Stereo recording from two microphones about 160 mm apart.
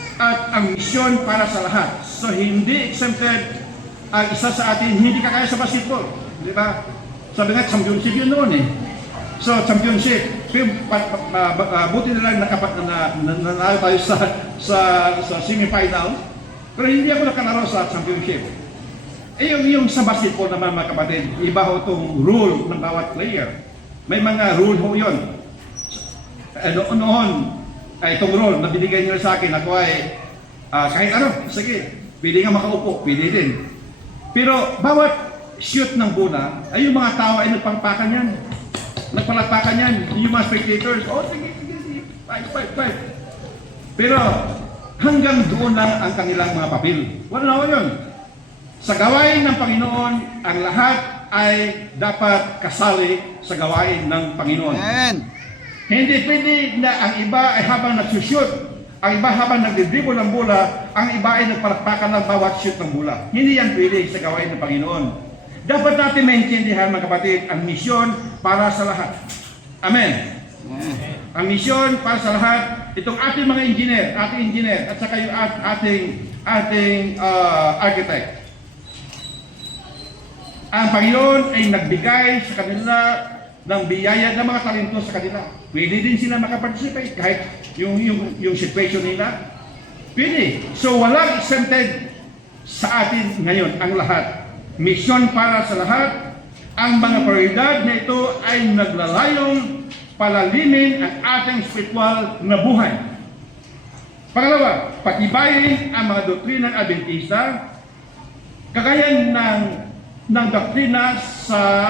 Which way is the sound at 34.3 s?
25° left (ahead or behind).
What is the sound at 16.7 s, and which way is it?
A man's voice, 25° left (ahead or behind).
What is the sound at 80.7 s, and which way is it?
A man's voice, 20° left (ahead or behind).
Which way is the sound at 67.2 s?
20° left (ahead or behind).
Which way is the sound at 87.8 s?
20° left (ahead or behind).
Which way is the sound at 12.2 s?
25° left (ahead or behind).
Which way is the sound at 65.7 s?
20° left (ahead or behind).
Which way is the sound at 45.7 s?
25° left (ahead or behind).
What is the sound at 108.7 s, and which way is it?
A man's voice, 25° left (ahead or behind).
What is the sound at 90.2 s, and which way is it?
A man's voice, 20° left (ahead or behind).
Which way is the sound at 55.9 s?
25° left (ahead or behind).